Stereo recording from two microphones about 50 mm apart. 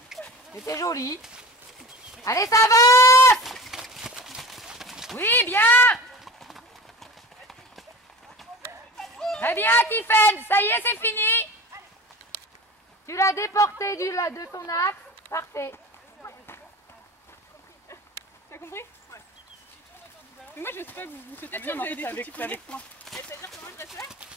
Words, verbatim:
C'était joli. Allez, ça avance! Oui, bien! Très bien, Tiffen. Ça y est, c'est fini. Tu l'as déporté du, de ton axe. Parfait. T'as compris? Ouais. Mais moi, je sais pas, vous, vous sautez bien, vous avez des petits poneys. C'est-à-dire comment je reste là?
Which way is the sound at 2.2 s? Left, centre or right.
Left.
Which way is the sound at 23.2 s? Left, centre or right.
Left.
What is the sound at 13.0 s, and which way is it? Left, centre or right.
A woman's voice, left.